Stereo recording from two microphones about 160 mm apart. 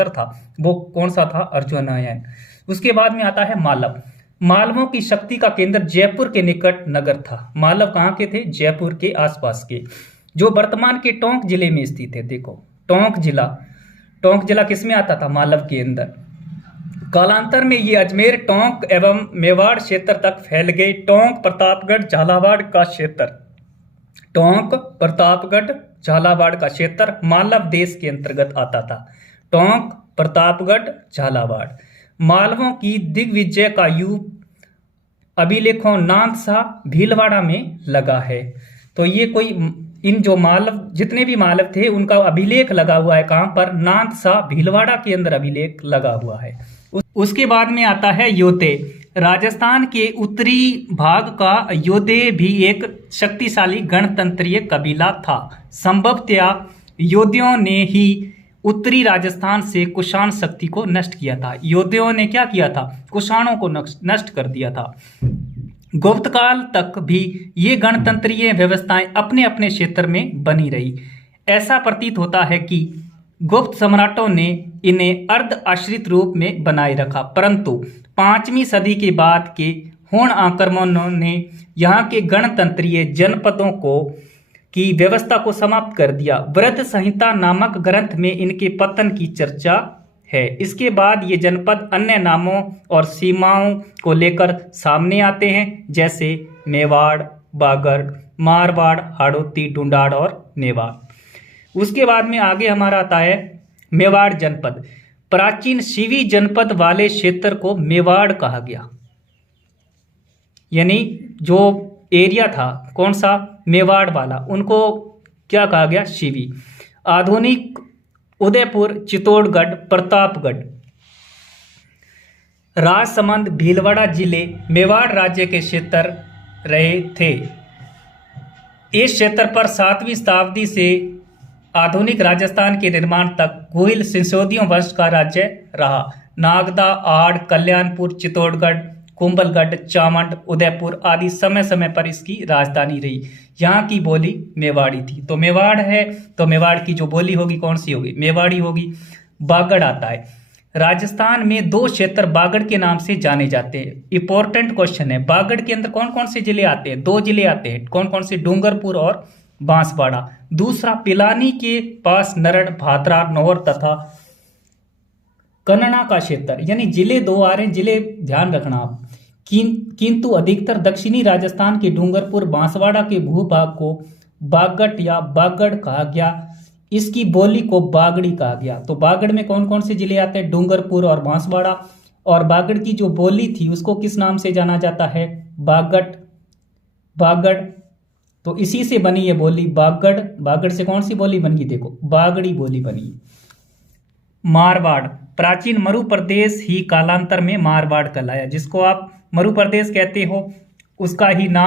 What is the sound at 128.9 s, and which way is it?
A man's voice, 50° left (ahead or behind).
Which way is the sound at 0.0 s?
70° left (ahead or behind).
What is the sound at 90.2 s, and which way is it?
Speech, 50° left (ahead or behind).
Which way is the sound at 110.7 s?
45° left (ahead or behind).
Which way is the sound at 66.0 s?
40° left (ahead or behind).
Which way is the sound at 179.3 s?
45° left (ahead or behind).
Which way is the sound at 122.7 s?
40° left (ahead or behind).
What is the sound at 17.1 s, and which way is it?
Speech, 70° left (ahead or behind).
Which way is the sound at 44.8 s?
65° left (ahead or behind).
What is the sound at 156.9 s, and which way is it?
Speech, 50° left (ahead or behind).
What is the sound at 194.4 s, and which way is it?
Speech, 50° left (ahead or behind).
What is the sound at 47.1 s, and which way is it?
Speech, 40° left (ahead or behind).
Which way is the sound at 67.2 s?
35° left (ahead or behind).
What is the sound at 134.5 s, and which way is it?
Speech, 50° left (ahead or behind).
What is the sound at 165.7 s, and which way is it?
Speech, 50° left (ahead or behind).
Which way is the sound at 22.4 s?
70° left (ahead or behind).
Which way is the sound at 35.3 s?
65° left (ahead or behind).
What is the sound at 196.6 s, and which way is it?
Speech, 50° left (ahead or behind).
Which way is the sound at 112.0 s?
45° left (ahead or behind).